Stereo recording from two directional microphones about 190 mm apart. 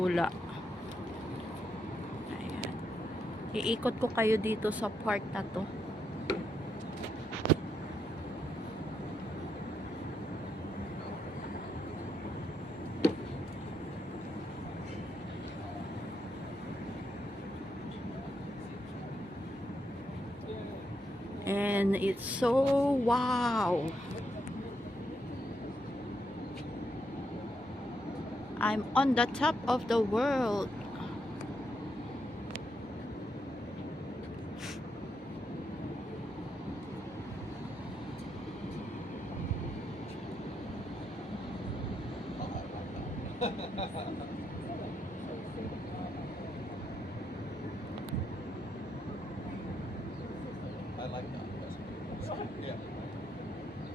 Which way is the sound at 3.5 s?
5° right (ahead or behind).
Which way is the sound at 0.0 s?
Centre (ahead or behind).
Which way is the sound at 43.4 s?
35° left (ahead or behind).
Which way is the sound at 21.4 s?
10° right (ahead or behind).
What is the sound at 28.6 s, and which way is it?
Speech, 5° left (ahead or behind).